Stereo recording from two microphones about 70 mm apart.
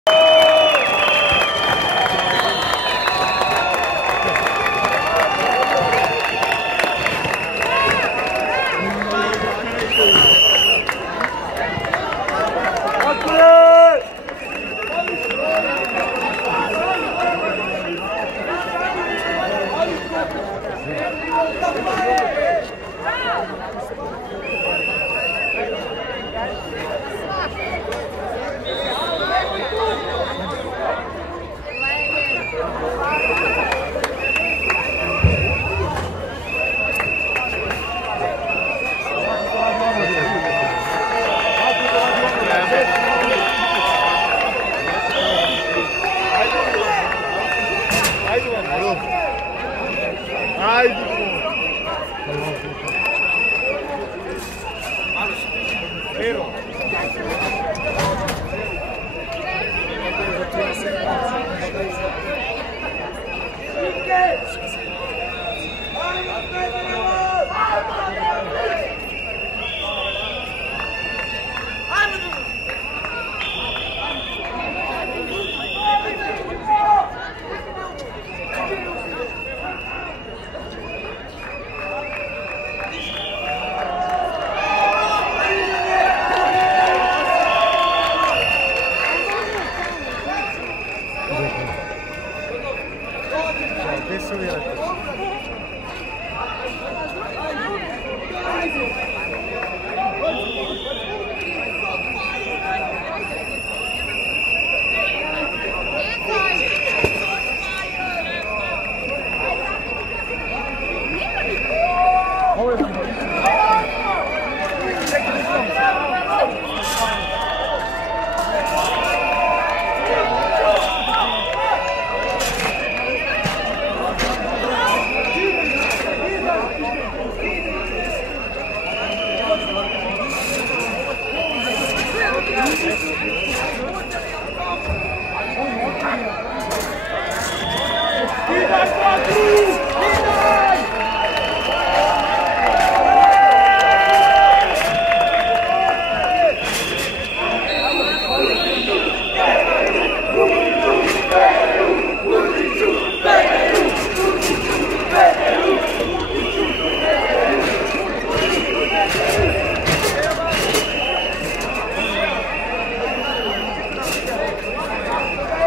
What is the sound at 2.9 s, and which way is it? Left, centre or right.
Applause, left.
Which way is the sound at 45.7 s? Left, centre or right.
Left.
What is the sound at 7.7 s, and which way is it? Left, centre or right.
Run, left.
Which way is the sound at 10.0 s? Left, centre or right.
Left.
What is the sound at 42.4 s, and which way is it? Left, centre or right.
Run, centre.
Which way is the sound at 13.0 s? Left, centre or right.
Left.